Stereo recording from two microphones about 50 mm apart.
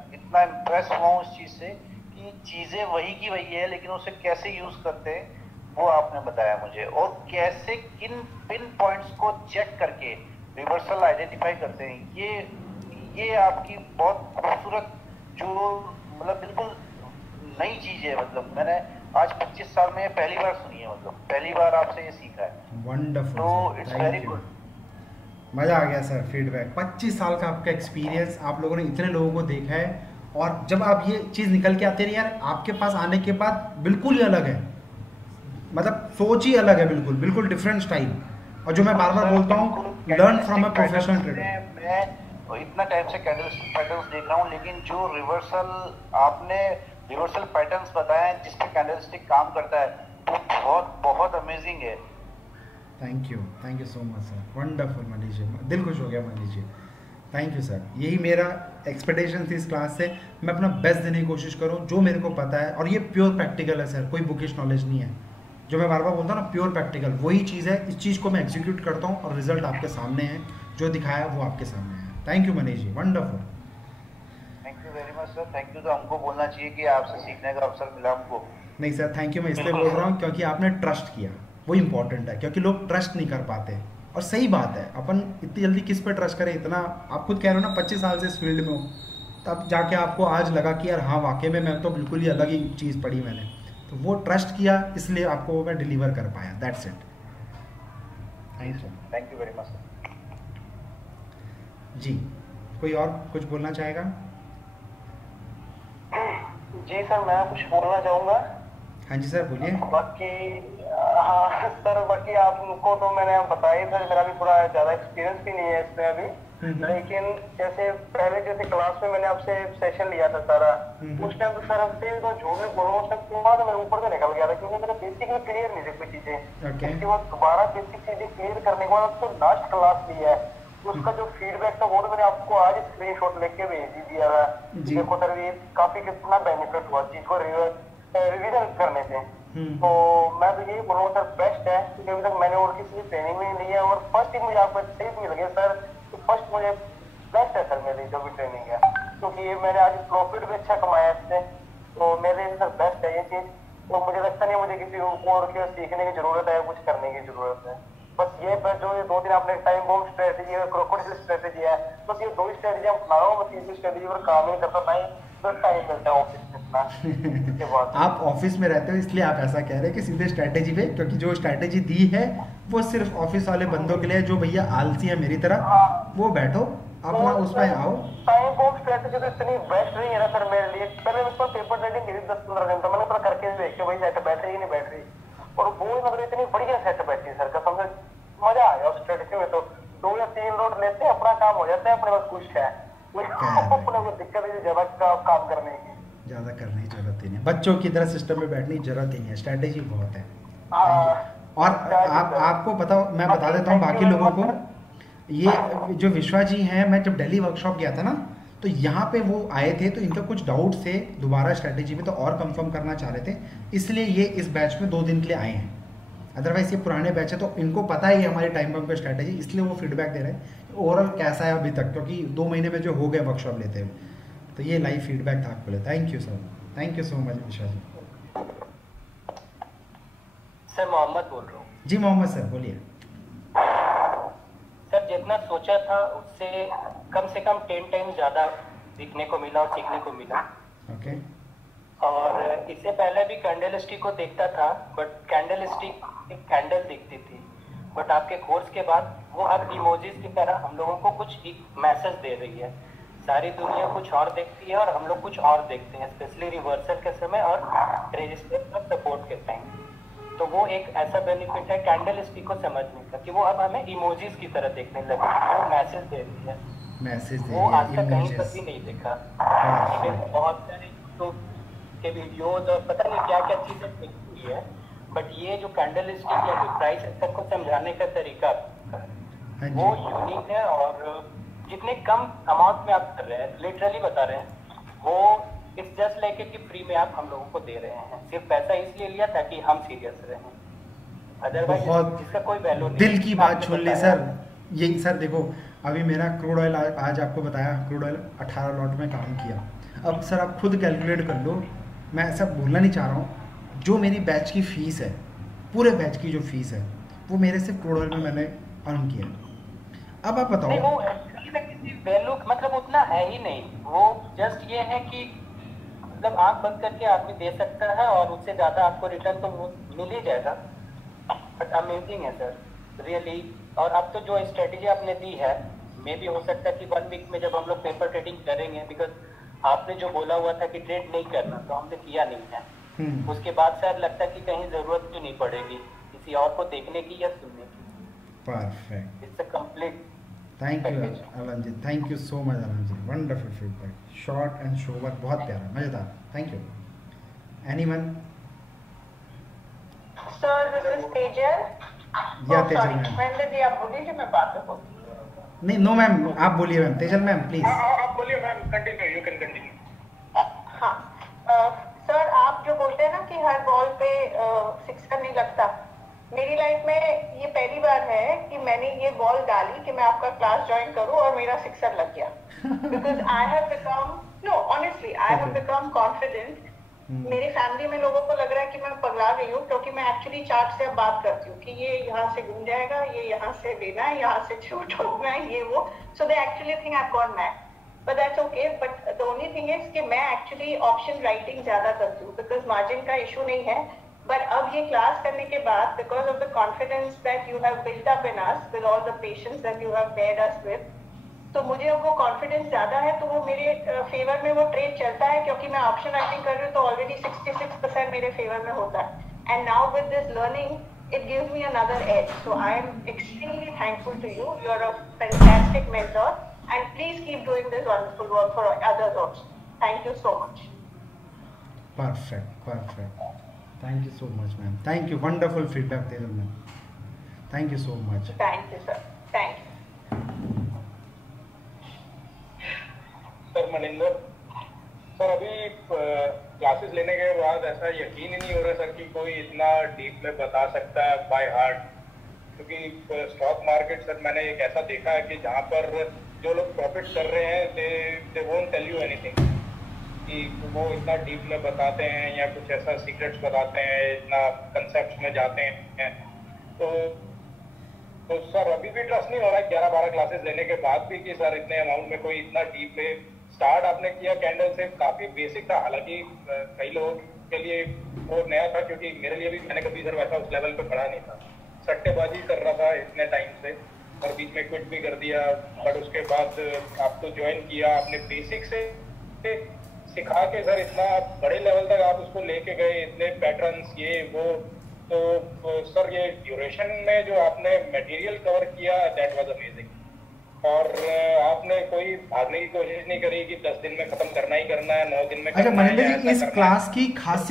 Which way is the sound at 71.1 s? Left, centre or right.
Centre.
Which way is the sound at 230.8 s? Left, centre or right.
Centre.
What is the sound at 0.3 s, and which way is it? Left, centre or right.
A man's voice, centre.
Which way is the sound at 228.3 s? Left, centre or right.
Centre.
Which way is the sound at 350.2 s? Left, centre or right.
Centre.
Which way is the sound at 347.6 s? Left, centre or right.
Centre.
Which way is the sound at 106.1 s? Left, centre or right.
Centre.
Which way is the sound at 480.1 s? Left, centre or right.
Centre.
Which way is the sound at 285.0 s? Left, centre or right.
Centre.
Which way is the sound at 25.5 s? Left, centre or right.
Centre.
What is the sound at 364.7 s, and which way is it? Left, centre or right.
A woman's voice, centre.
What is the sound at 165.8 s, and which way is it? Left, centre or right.
A man's voice, centre.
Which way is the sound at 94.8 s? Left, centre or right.
Centre.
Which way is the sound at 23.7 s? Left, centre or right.
Centre.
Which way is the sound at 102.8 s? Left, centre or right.
Centre.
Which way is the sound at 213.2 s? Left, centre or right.
Centre.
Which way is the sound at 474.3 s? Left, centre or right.
Centre.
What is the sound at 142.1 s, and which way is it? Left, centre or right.
Speech, centre.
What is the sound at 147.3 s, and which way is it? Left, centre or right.
A man's voice, centre.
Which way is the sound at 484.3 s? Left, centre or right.
Centre.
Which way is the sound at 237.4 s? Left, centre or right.
Centre.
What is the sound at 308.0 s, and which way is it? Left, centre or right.
A man's voice, centre.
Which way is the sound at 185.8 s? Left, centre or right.
Centre.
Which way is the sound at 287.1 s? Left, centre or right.
Centre.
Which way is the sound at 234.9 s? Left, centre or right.
Centre.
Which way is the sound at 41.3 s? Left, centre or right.
Centre.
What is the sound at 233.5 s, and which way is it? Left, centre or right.
Breathing, centre.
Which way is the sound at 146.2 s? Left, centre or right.
Centre.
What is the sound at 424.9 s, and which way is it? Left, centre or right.
A woman's voice, centre.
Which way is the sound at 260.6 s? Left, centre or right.
Centre.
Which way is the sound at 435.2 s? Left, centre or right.
Centre.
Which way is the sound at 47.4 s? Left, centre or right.
Centre.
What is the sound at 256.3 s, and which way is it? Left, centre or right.
Speech, centre.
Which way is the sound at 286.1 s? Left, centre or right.
Centre.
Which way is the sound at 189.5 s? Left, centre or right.
Centre.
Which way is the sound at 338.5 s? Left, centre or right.
Centre.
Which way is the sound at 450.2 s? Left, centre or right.
Centre.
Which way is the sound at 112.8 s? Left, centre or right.
Centre.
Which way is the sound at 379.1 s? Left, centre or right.
Centre.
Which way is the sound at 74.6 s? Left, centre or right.
Centre.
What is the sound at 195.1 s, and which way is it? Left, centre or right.
Speech, centre.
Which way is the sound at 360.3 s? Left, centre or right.
Centre.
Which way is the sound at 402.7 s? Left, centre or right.
Centre.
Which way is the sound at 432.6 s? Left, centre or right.
Centre.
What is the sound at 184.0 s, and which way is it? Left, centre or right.
Radio, centre.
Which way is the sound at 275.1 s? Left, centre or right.
Centre.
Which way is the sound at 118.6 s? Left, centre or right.
Centre.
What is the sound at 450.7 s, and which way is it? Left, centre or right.
A man's voice, centre.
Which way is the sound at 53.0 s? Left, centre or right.
Centre.